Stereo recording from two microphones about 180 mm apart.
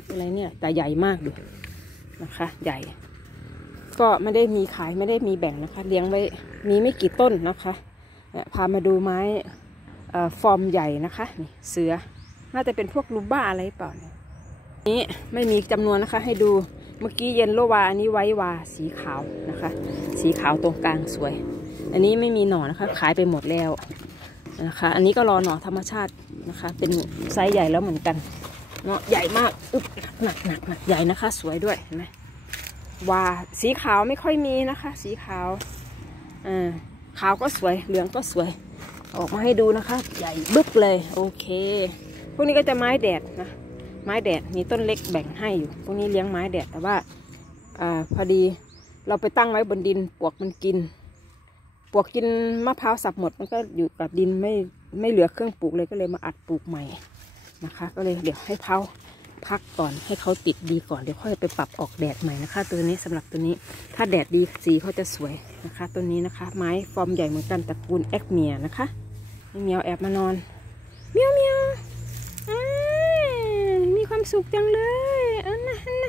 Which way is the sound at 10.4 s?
20° left (ahead or behind).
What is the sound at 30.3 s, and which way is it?
Speech, 35° left (ahead or behind).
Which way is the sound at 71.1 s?
15° left (ahead or behind).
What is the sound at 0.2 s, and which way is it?
Speech, 25° left (ahead or behind).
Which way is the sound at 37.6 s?
10° left (ahead or behind).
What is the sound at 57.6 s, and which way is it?
Speech, 15° left (ahead or behind).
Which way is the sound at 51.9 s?
20° left (ahead or behind).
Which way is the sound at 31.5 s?
15° left (ahead or behind).